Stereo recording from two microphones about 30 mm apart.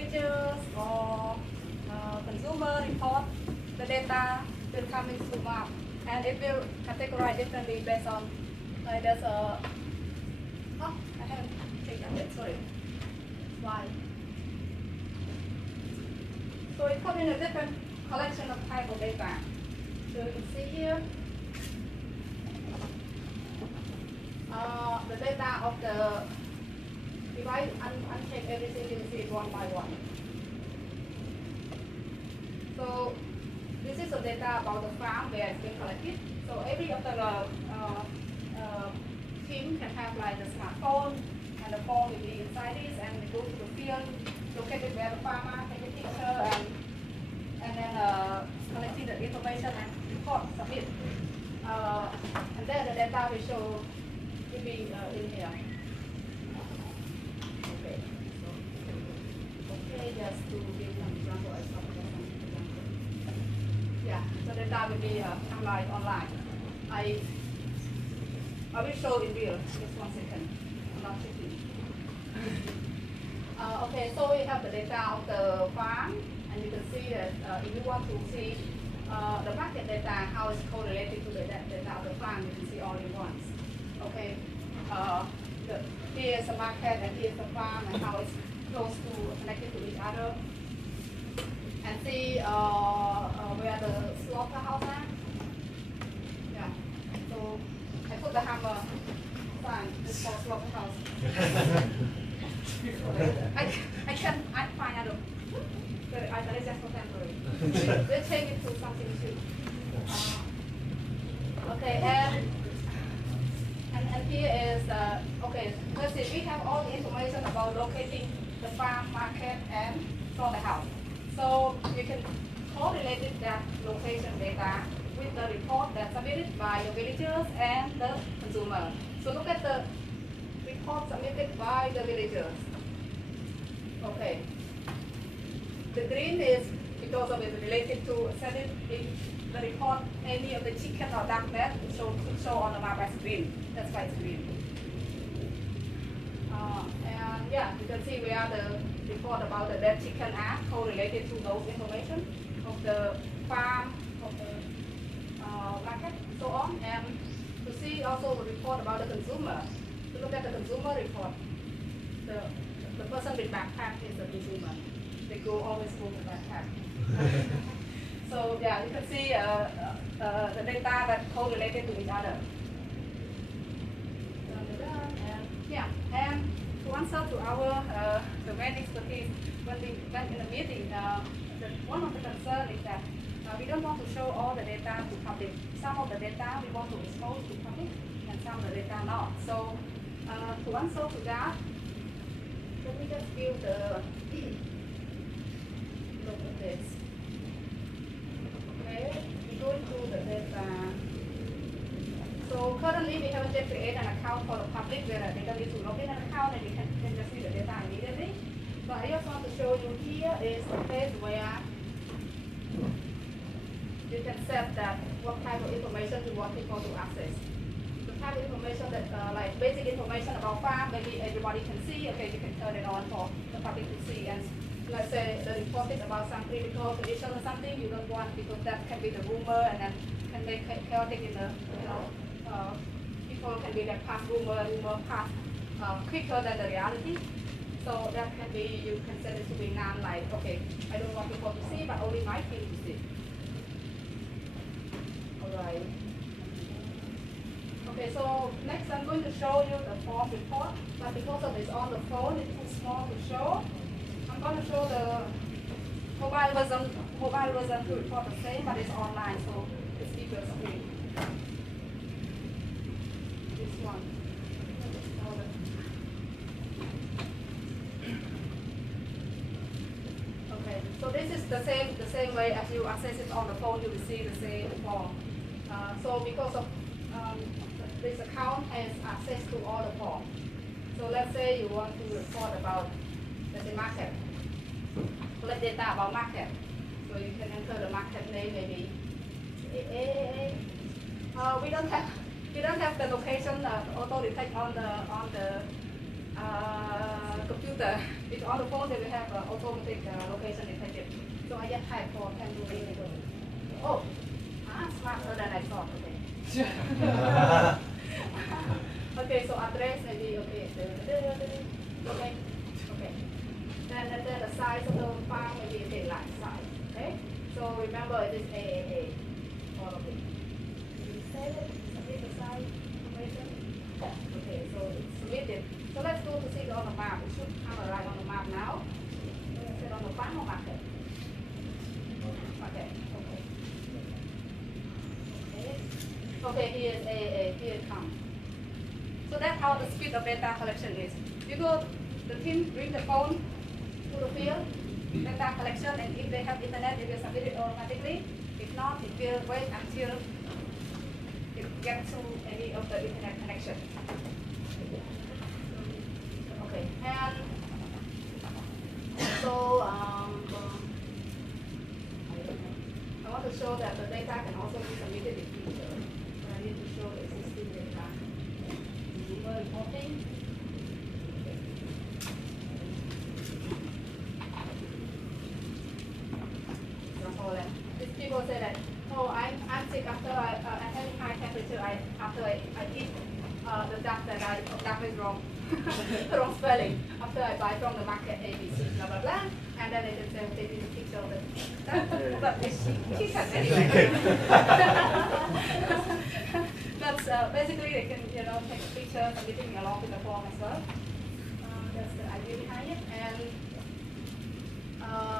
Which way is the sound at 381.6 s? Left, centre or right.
Centre.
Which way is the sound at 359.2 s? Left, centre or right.
Centre.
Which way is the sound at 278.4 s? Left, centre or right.
Centre.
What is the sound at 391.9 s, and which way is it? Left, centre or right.
Speech, centre.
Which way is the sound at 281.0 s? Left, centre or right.
Centre.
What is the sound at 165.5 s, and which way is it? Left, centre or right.
A woman's voice, centre.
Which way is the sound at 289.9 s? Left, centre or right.
Centre.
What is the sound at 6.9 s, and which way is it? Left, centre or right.
A woman's voice, centre.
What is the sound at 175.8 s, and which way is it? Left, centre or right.
Speech, centre.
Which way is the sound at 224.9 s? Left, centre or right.
Centre.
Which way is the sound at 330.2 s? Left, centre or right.
Centre.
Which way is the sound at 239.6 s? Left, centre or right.
Centre.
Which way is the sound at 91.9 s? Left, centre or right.
Centre.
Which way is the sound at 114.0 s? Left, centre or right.
Centre.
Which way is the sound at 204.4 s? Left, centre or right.
Right.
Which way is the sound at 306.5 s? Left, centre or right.
Centre.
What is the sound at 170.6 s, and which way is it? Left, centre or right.
Speech, centre.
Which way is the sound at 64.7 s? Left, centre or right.
Centre.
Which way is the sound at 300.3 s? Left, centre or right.
Centre.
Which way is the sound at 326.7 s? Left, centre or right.
Centre.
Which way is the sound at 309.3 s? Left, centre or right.
Centre.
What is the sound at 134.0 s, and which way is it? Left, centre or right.
A woman's voice, centre.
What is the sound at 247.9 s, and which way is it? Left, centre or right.
Speech, centre.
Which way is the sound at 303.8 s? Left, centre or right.
Centre.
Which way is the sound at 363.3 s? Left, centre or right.
Centre.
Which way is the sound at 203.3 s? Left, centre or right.
Centre.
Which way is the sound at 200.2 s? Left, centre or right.
Centre.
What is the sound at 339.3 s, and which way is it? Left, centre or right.
A woman's voice, centre.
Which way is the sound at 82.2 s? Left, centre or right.
Centre.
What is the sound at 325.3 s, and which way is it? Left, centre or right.
Vehicle, centre.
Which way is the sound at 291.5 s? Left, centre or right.
Centre.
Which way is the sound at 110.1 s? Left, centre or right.
Centre.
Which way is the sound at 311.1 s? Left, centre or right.
Centre.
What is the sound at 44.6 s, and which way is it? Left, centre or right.
Speech, centre.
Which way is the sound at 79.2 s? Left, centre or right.
Centre.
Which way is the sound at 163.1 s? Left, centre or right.
Centre.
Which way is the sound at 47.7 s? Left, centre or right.
Centre.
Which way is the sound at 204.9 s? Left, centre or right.
Centre.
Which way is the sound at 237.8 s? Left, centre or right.
Right.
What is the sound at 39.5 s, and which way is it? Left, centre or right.
A woman's voice, centre.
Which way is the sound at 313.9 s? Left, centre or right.
Centre.